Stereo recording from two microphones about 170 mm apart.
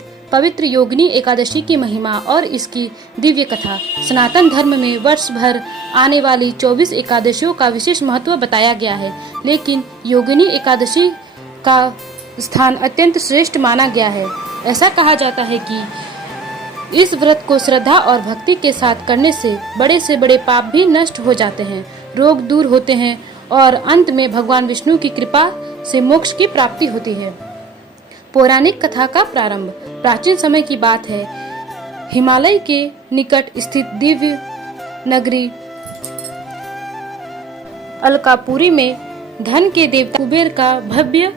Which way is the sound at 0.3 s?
25° right (ahead or behind).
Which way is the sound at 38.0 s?
20° right (ahead or behind).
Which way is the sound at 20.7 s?
25° right (ahead or behind).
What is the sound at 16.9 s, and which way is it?
A woman's voice, 25° right (ahead or behind).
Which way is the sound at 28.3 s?
25° right (ahead or behind).